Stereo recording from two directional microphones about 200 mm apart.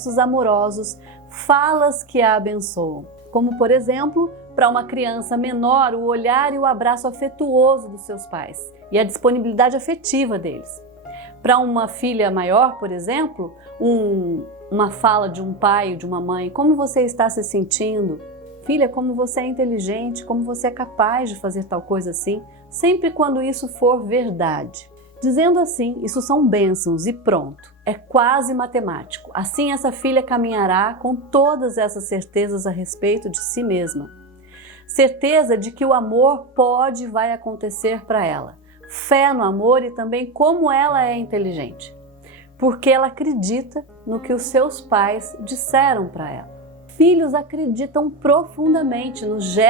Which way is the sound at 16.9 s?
15° right (ahead or behind).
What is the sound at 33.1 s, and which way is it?
A woman's voice, 10° right (ahead or behind).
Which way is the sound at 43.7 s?
30° right (ahead or behind).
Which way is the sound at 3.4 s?
10° right (ahead or behind).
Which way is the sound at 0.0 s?
20° right (ahead or behind).